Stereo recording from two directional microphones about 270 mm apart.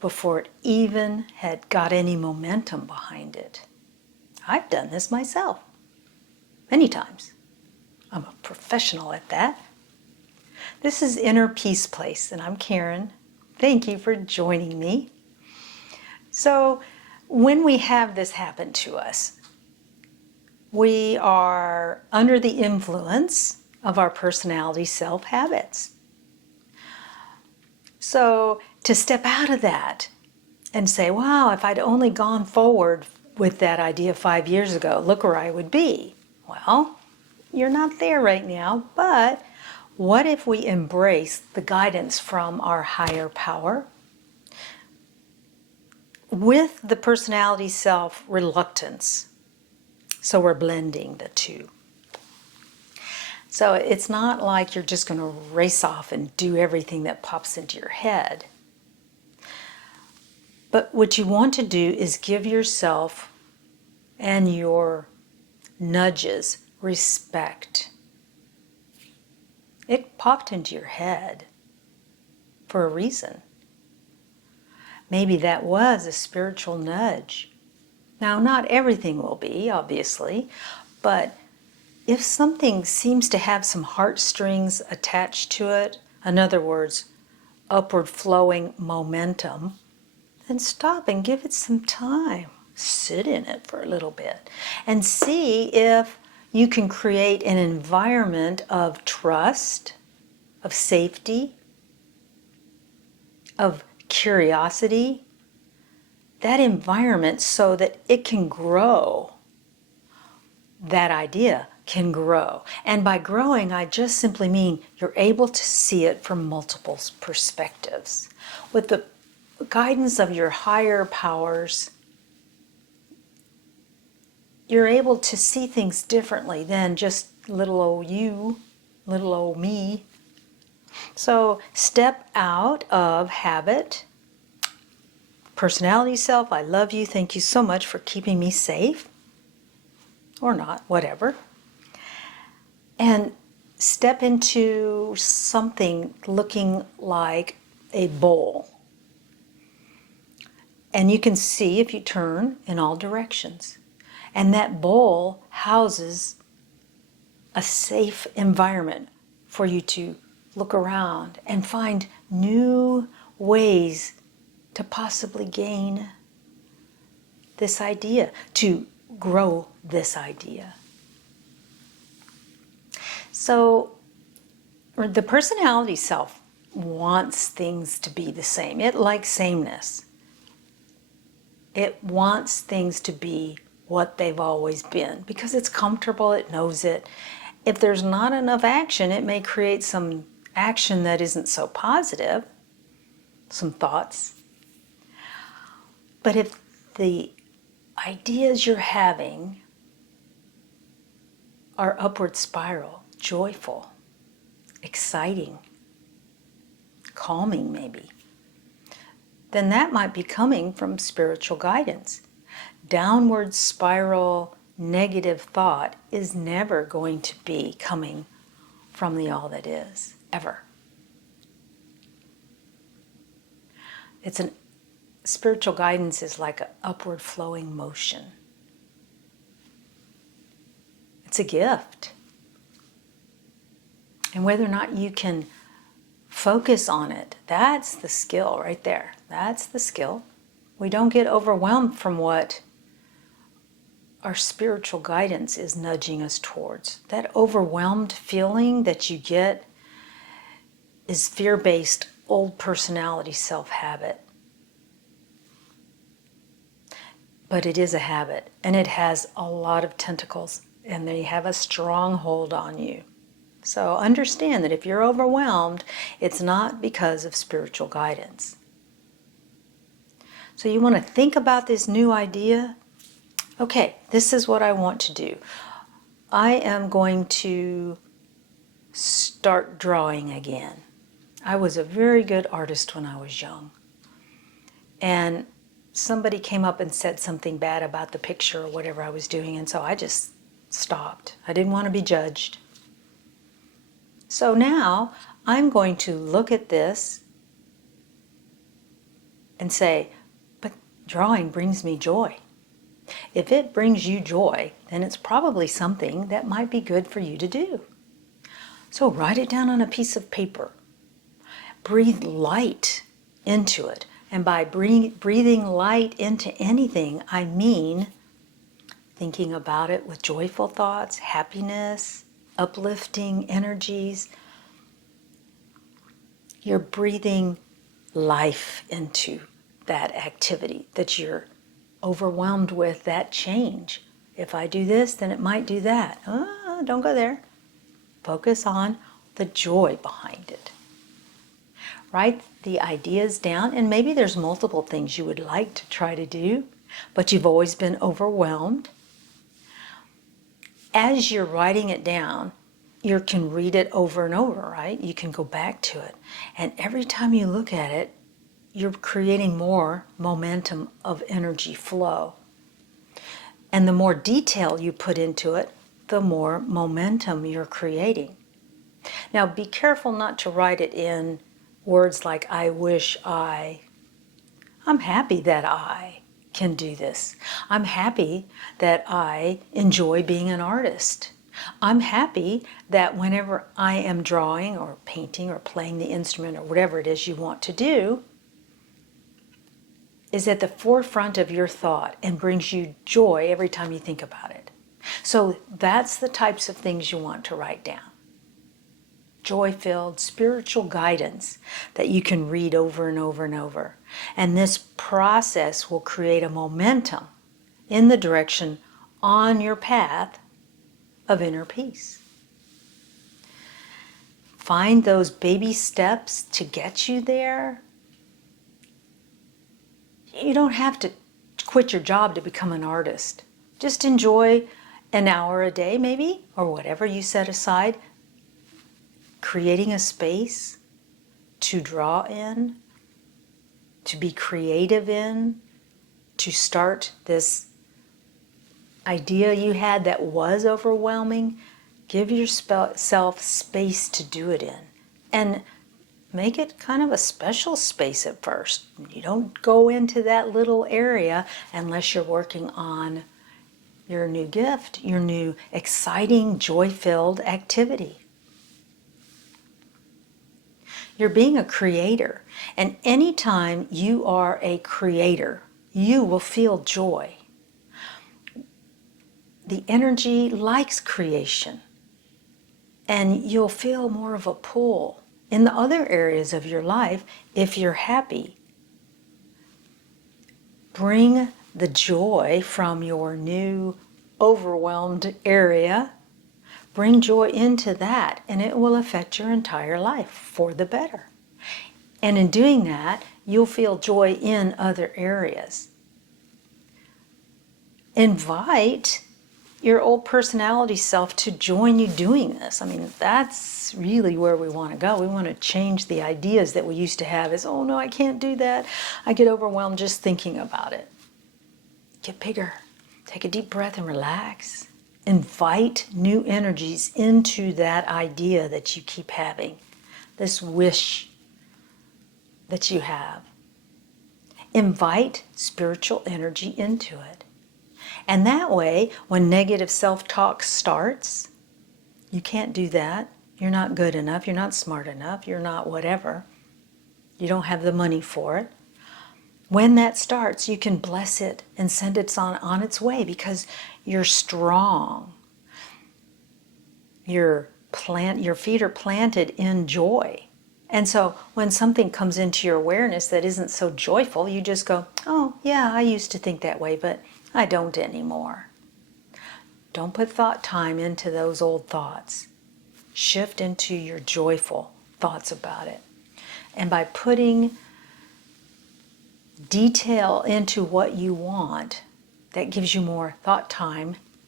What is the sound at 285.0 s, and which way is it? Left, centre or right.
Speech, centre.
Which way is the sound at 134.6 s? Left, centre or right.
Centre.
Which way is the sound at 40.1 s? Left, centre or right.
Centre.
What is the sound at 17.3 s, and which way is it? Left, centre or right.
A woman's voice, centre.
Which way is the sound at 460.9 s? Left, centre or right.
Centre.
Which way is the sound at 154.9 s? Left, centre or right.
Right.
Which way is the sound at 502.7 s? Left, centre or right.
Centre.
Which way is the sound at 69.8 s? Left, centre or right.
Centre.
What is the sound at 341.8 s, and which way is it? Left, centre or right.
A woman's voice, centre.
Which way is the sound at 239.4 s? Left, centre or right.
Centre.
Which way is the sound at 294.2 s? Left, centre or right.
Centre.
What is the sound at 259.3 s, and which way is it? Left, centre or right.
Speech, right.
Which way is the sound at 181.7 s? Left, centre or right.
Centre.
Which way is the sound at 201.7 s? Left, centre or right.
Centre.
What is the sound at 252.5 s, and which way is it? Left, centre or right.
Speech, centre.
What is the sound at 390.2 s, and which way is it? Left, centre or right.
A woman's voice, centre.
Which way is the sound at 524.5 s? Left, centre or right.
Centre.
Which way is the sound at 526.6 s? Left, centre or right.
Centre.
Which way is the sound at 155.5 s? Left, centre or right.
Centre.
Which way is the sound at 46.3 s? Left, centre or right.
Centre.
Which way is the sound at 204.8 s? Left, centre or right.
Centre.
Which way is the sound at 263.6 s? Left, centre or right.
Centre.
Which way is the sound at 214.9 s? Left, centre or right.
Centre.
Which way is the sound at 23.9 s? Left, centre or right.
Centre.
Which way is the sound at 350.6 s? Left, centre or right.
Centre.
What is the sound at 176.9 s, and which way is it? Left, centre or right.
Speech, centre.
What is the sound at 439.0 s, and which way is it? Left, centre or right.
A woman's voice, centre.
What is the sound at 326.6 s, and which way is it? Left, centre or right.
Speech, centre.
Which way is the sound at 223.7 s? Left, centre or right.
Centre.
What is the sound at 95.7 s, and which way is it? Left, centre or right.
A woman's voice, centre.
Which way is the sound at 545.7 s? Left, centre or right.
Centre.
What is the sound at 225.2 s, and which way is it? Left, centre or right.
Speech, centre.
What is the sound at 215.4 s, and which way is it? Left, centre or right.
Speech, centre.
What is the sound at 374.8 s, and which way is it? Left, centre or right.
A woman's voice, centre.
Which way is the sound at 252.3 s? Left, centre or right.
Right.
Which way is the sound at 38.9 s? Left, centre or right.
Centre.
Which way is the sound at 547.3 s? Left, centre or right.
Centre.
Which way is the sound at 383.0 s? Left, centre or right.
Centre.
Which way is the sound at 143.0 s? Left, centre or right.
Centre.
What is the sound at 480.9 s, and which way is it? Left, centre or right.
Speech, centre.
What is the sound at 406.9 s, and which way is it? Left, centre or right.
Speech, centre.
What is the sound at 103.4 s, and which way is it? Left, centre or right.
Speech, centre.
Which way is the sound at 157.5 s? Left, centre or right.
Centre.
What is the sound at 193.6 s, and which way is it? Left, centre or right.
Speech, centre.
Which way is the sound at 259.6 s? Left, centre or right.
Centre.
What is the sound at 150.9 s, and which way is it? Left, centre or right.
A woman's voice, centre.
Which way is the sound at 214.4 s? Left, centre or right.
Centre.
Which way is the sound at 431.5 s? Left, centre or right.
Centre.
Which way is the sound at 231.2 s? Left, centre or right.
Centre.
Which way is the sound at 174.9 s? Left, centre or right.
Centre.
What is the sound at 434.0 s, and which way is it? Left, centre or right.
Speech, centre.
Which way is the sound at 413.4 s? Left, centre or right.
Centre.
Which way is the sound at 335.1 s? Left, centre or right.
Centre.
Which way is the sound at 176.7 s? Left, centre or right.
Centre.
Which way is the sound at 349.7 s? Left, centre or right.
Centre.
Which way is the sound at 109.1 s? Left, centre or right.
Right.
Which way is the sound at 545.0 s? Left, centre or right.
Right.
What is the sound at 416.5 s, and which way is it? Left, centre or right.
Speech, centre.